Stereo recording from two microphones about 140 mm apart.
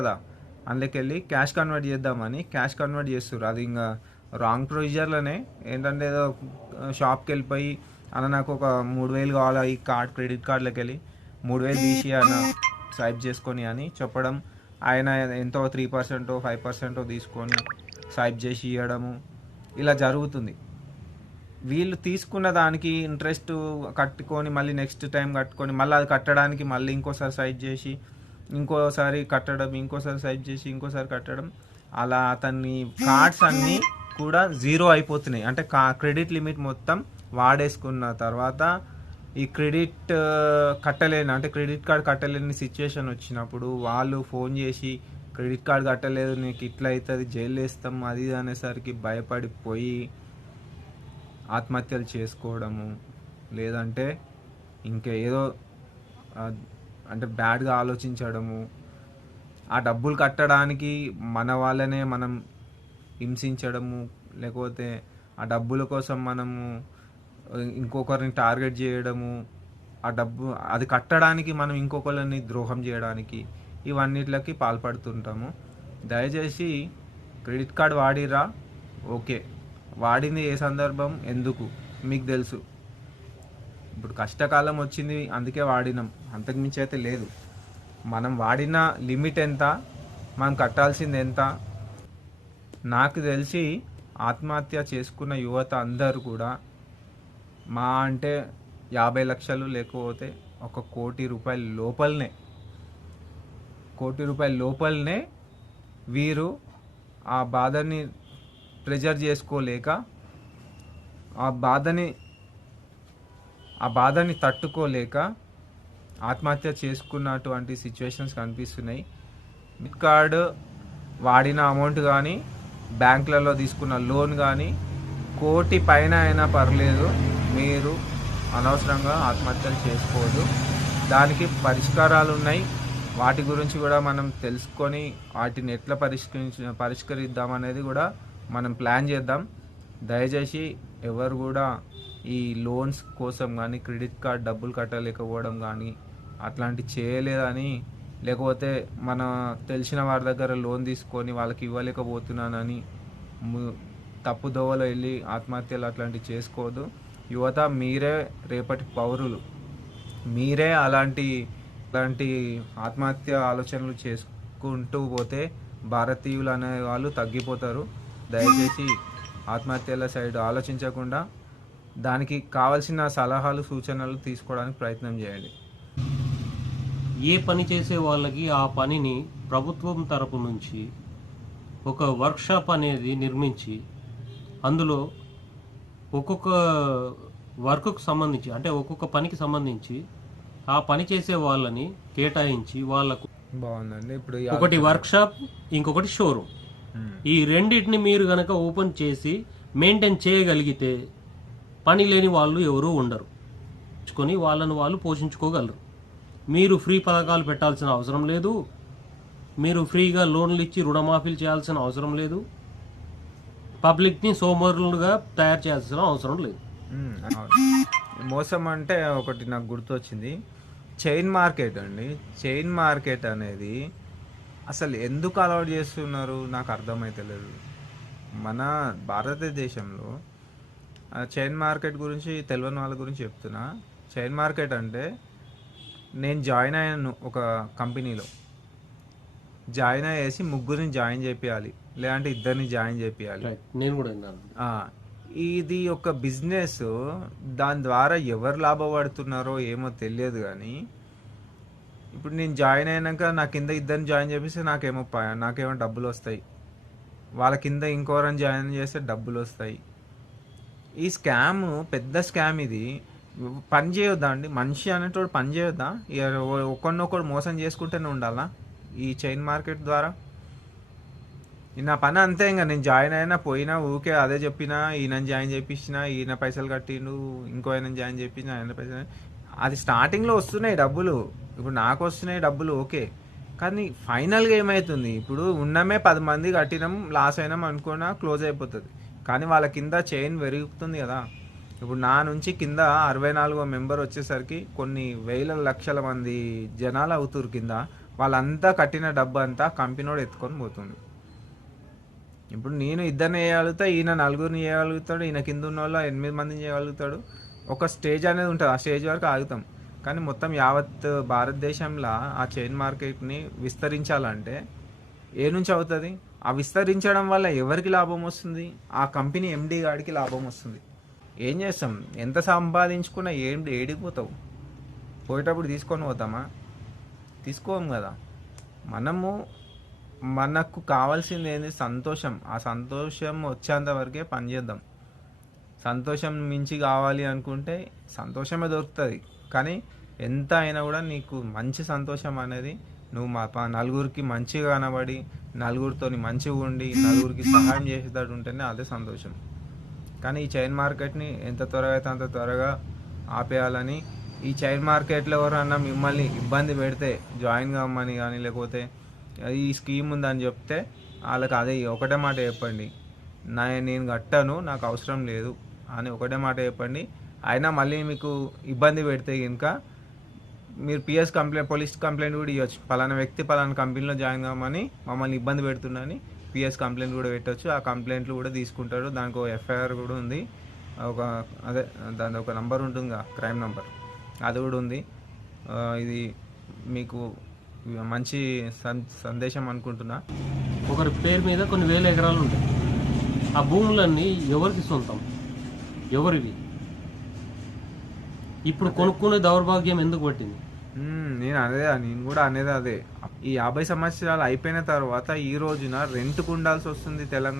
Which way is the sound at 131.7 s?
10° right (ahead or behind).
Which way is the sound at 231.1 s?
10° right (ahead or behind).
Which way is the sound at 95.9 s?
10° right (ahead or behind).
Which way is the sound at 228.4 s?
10° right (ahead or behind).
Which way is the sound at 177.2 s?
25° left (ahead or behind).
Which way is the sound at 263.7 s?
15° right (ahead or behind).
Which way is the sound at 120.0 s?
10° right (ahead or behind).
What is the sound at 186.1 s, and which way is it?
A man's voice, 30° left (ahead or behind).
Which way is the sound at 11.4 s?
10° right (ahead or behind).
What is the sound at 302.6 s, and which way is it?
Speech, 10° right (ahead or behind).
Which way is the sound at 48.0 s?
15° right (ahead or behind).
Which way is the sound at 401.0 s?
5° right (ahead or behind).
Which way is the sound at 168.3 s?
10° right (ahead or behind).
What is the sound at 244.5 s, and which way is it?
A man's voice, 10° right (ahead or behind).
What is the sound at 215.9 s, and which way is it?
Speech, 30° left (ahead or behind).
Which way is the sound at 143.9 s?
10° right (ahead or behind).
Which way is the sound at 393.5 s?
30° left (ahead or behind).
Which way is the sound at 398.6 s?
30° left (ahead or behind).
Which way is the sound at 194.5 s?
35° left (ahead or behind).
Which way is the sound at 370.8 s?
10° right (ahead or behind).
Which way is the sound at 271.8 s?
10° right (ahead or behind).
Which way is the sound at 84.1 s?
10° right (ahead or behind).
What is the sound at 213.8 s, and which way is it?
Speech, 35° left (ahead or behind).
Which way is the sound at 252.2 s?
15° right (ahead or behind).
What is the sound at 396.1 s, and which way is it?
A man's voice, 35° left (ahead or behind).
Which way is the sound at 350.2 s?
10° right (ahead or behind).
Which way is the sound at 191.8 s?
30° left (ahead or behind).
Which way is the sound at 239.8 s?
15° right (ahead or behind).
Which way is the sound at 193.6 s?
5° right (ahead or behind).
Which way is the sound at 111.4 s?
10° right (ahead or behind).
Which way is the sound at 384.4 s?
10° right (ahead or behind).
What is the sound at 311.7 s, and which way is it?
Speech, 10° right (ahead or behind).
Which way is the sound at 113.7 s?
5° right (ahead or behind).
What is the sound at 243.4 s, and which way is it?
Speech, 30° left (ahead or behind).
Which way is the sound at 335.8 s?
10° right (ahead or behind).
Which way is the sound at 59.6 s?
10° right (ahead or behind).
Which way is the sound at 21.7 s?
10° right (ahead or behind).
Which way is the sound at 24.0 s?
10° right (ahead or behind).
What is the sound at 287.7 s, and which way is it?
Speech, 10° right (ahead or behind).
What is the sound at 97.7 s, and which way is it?
A man's voice, 5° right (ahead or behind).